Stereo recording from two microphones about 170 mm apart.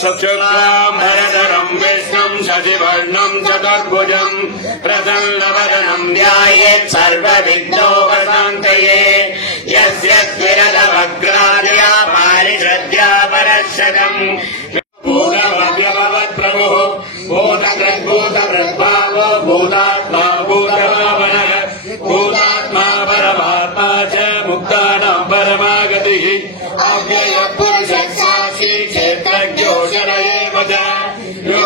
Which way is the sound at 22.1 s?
35° left (ahead or behind).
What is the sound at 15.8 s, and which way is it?
Chant, 30° left (ahead or behind).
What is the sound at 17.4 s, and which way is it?
Speech, 30° left (ahead or behind).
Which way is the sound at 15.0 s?
30° left (ahead or behind).